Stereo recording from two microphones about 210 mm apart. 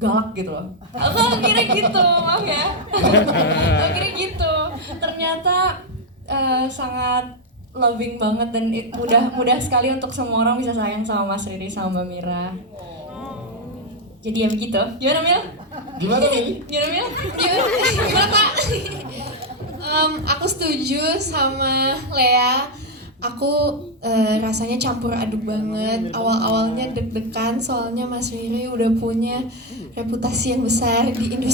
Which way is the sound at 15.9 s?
55° right (ahead or behind).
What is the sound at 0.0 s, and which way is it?
A woman's voice, 60° right (ahead or behind).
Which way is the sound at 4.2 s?
55° right (ahead or behind).